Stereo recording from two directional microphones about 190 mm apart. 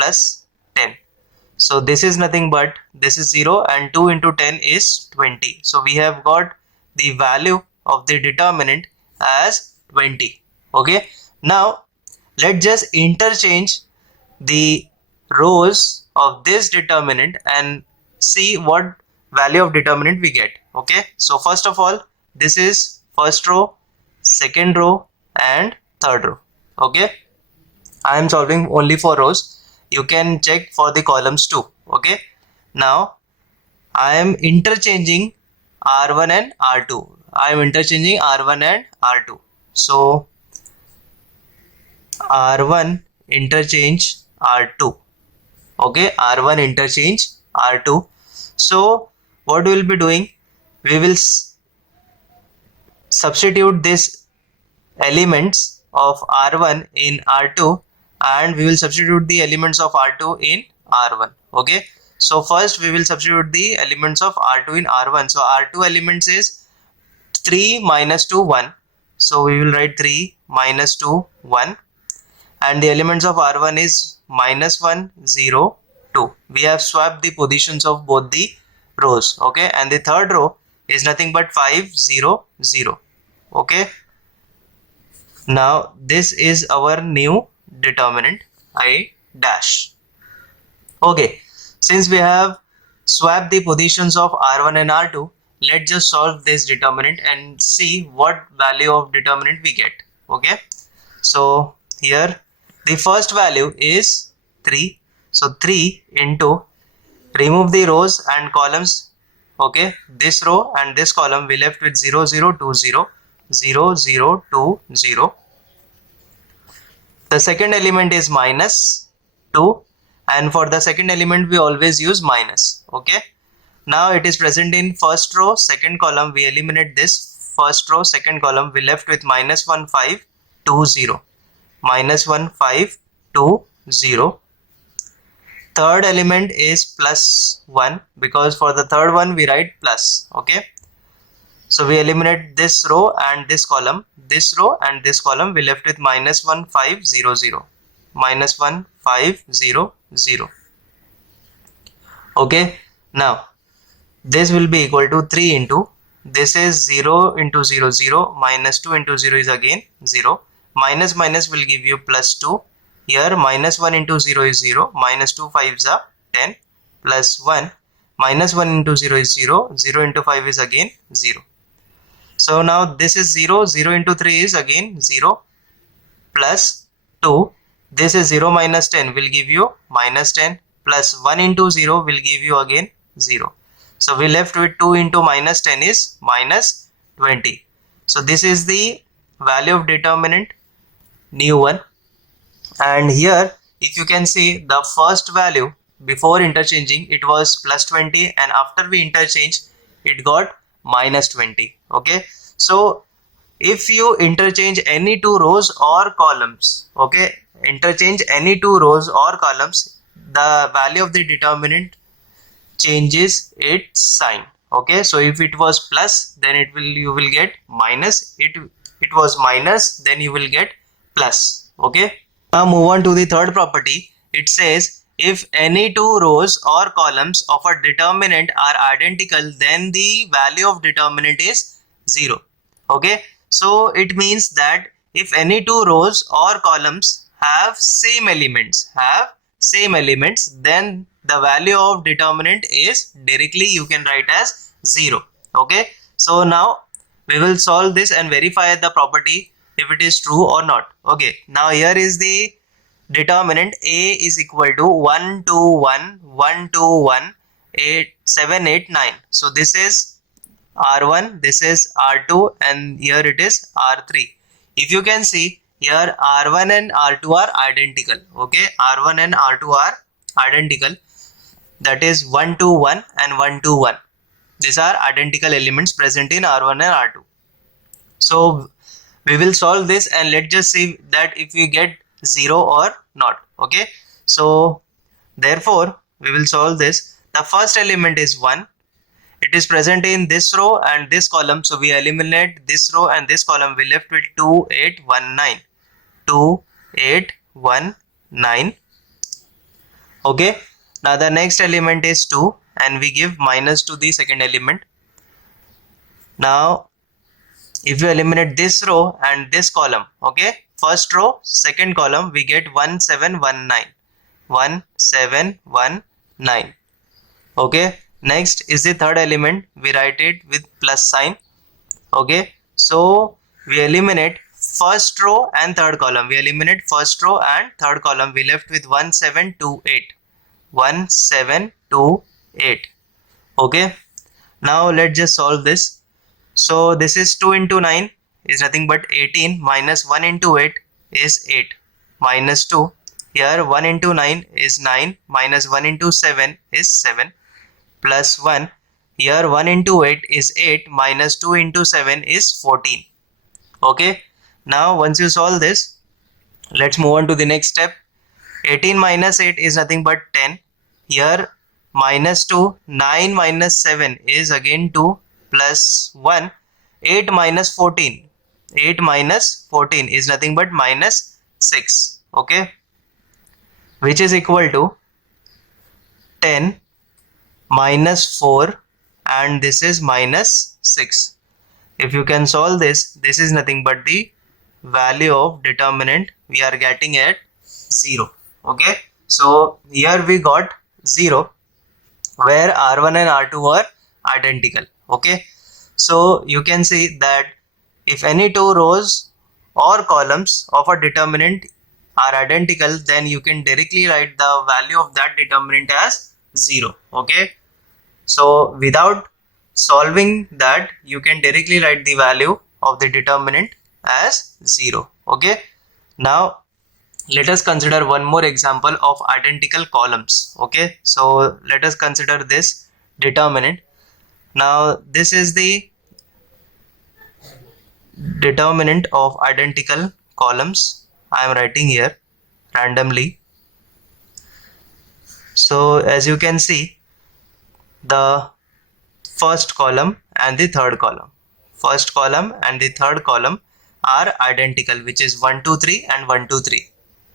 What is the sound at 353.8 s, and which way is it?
Speech, 30° right (ahead or behind).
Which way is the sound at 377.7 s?
35° right (ahead or behind).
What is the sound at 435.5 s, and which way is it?
Speech, 35° right (ahead or behind).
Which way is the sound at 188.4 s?
25° right (ahead or behind).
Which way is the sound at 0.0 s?
25° right (ahead or behind).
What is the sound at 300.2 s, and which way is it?
Speech, 35° right (ahead or behind).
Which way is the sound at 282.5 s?
35° right (ahead or behind).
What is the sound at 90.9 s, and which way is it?
Speech, 25° right (ahead or behind).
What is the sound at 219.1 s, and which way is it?
Speech, 15° right (ahead or behind).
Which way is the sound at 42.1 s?
30° right (ahead or behind).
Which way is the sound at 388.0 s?
15° right (ahead or behind).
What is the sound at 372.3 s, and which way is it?
Speech, 35° right (ahead or behind).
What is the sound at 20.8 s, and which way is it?
Speech, 30° right (ahead or behind).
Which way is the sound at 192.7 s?
15° right (ahead or behind).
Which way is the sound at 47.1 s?
20° right (ahead or behind).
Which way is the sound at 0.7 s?
30° right (ahead or behind).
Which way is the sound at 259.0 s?
35° right (ahead or behind).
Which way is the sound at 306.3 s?
35° right (ahead or behind).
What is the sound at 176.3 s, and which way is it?
Speech, 25° right (ahead or behind).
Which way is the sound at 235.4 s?
35° right (ahead or behind).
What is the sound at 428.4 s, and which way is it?
Speech, 30° right (ahead or behind).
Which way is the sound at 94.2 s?
20° right (ahead or behind).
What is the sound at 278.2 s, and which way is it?
Speech, 45° right (ahead or behind).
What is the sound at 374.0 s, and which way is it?
Speech, 35° right (ahead or behind).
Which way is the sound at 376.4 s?
35° right (ahead or behind).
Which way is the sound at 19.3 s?
15° right (ahead or behind).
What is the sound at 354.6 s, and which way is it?
Speech, 40° right (ahead or behind).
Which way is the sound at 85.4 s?
35° right (ahead or behind).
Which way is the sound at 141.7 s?
25° right (ahead or behind).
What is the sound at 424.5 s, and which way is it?
Speech, 30° right (ahead or behind).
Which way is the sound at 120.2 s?
30° right (ahead or behind).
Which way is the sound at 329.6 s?
40° right (ahead or behind).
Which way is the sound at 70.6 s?
30° right (ahead or behind).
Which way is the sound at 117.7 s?
30° right (ahead or behind).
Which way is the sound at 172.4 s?
30° right (ahead or behind).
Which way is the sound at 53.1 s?
25° right (ahead or behind).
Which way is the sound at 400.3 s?
10° right (ahead or behind).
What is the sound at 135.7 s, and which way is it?
Speech, 25° right (ahead or behind).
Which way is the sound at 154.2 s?
30° right (ahead or behind).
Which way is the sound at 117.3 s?
30° right (ahead or behind).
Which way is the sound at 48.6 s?
35° right (ahead or behind).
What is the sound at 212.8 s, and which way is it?
Speech, 25° right (ahead or behind).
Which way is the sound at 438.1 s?
30° right (ahead or behind).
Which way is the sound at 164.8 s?
25° right (ahead or behind).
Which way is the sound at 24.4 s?
30° right (ahead or behind).